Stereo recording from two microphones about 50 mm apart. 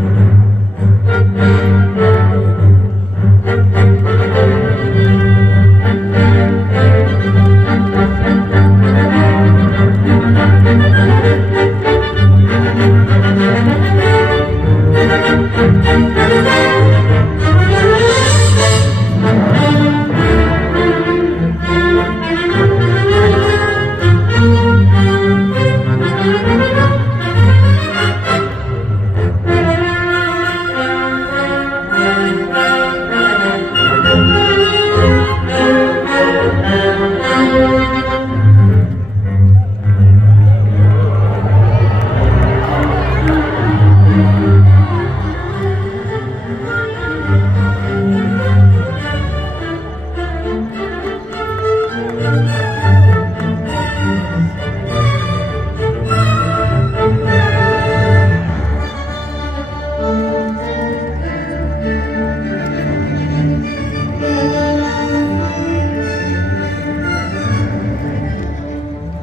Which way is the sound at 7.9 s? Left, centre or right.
Left.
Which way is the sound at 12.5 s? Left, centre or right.
Left.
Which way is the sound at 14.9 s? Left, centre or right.
Left.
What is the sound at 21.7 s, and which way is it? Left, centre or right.
Music, left.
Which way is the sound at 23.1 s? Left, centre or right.
Left.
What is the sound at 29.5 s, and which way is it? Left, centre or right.
Music, left.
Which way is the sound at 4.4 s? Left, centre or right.
Left.